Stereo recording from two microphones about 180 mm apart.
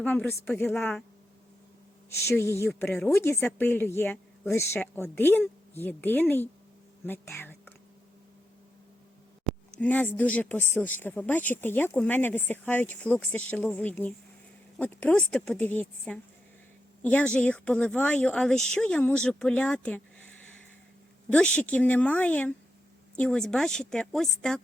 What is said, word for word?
вам розповіла, що її в природі запилює лише один єдиний метелик. У нас дуже посушливо. Бачите, як у мене висихають флокси шиловидні. От просто подивіться. Я вже їх поливаю, але що я можу поляти? Дощиків немає. І ось бачите, ось так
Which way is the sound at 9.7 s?
10° left (ahead or behind).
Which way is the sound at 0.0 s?
10° left (ahead or behind).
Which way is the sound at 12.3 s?
10° left (ahead or behind).